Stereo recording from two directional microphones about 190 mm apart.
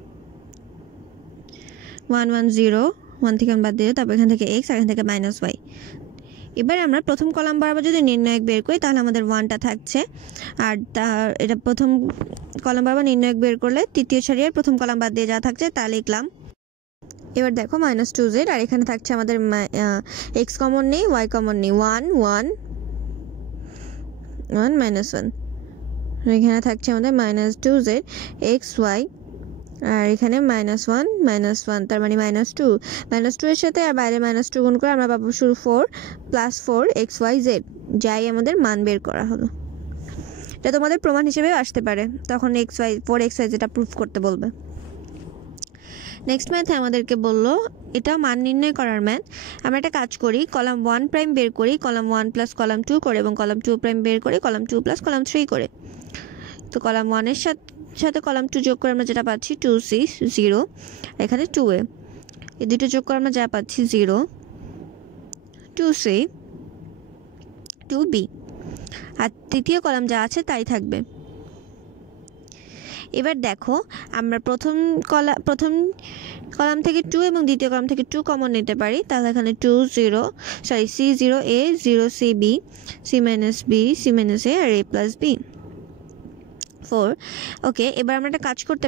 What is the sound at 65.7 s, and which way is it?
A woman's voice, 50° right (ahead or behind).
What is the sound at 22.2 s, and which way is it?
Speech, 50° right (ahead or behind).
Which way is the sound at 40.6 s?
50° right (ahead or behind).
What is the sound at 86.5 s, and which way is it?
A woman's voice, 55° right (ahead or behind).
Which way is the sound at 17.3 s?
50° right (ahead or behind).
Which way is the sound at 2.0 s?
50° right (ahead or behind).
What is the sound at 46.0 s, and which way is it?
A woman's voice, 45° right (ahead or behind).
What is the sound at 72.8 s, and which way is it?
A woman's voice, 50° right (ahead or behind).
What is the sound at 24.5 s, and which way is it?
Speech, 50° right (ahead or behind).